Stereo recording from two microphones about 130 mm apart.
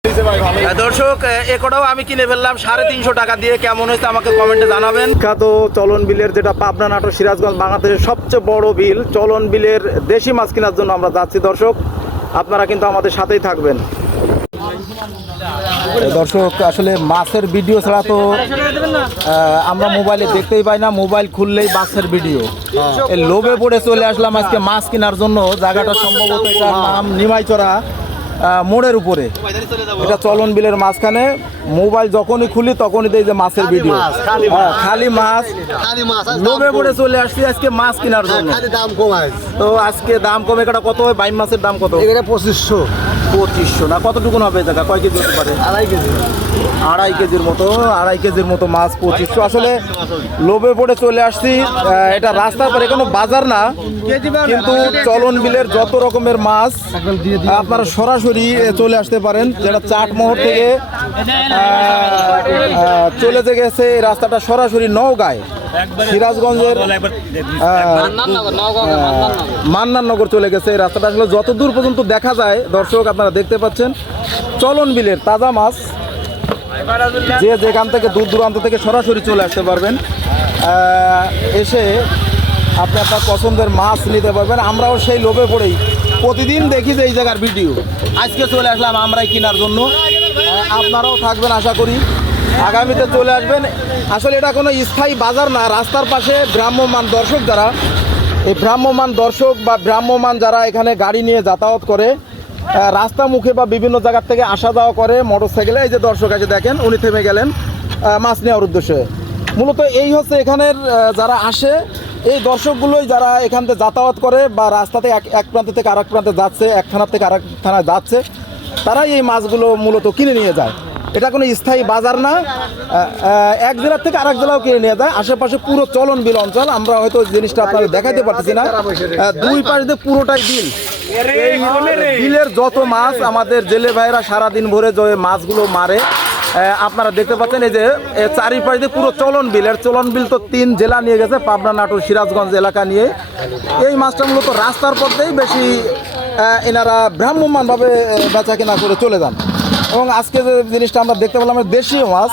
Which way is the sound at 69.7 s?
40° left (ahead or behind).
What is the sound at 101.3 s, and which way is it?
Speech, 20° left (ahead or behind).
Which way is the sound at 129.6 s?
30° left (ahead or behind).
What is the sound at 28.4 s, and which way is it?
A man's voice, 15° left (ahead or behind).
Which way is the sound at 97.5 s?
35° left (ahead or behind).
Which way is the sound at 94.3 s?
50° left (ahead or behind).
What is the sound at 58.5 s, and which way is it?
A man's voice, 60° left (ahead or behind).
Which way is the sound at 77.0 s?
15° left (ahead or behind).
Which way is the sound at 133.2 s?
30° left (ahead or behind).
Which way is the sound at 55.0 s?
15° left (ahead or behind).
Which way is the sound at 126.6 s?
30° left (ahead or behind).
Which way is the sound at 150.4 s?
25° left (ahead or behind).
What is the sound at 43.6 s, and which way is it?
A man's voice, 25° left (ahead or behind).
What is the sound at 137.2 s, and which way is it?
A man's voice, 30° left (ahead or behind).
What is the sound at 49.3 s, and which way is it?
A man's voice, 25° left (ahead or behind).